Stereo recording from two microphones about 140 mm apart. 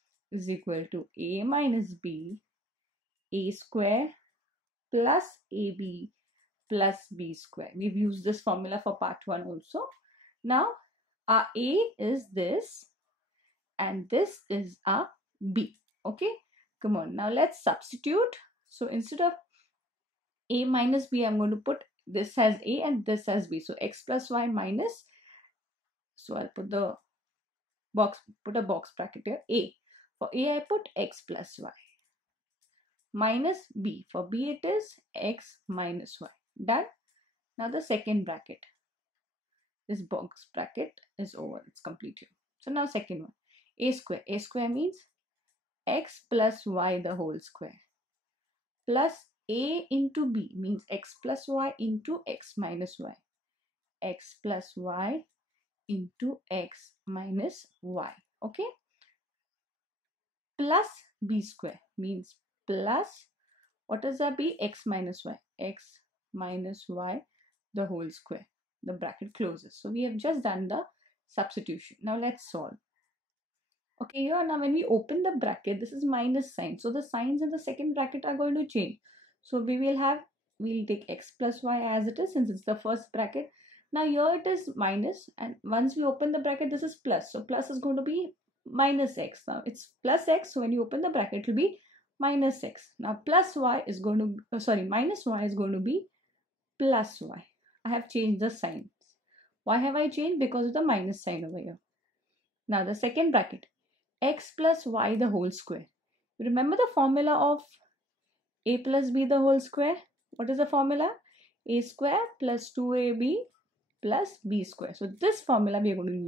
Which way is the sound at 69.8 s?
45° right (ahead or behind).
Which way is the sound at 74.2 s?
50° right (ahead or behind).